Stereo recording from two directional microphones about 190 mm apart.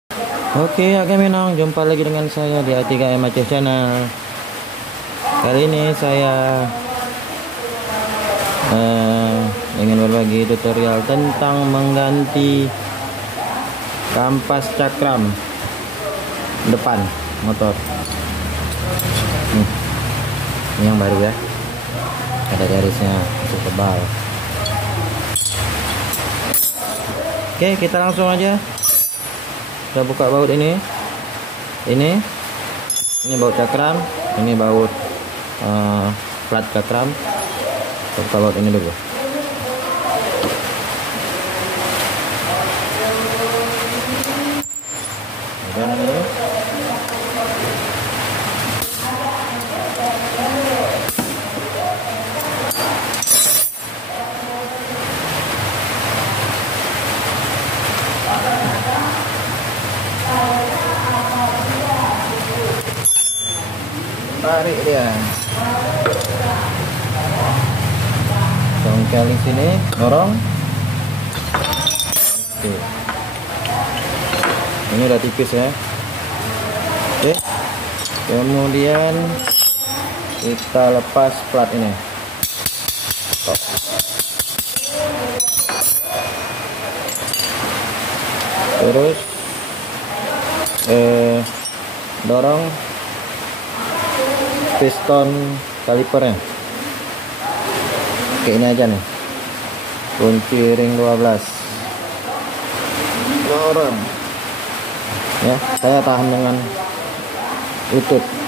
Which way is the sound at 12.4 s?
30° right (ahead or behind).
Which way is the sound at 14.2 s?
35° right (ahead or behind).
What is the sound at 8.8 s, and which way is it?
Mantra, 30° right (ahead or behind).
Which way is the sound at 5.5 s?
35° right (ahead or behind).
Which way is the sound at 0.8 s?
30° right (ahead or behind).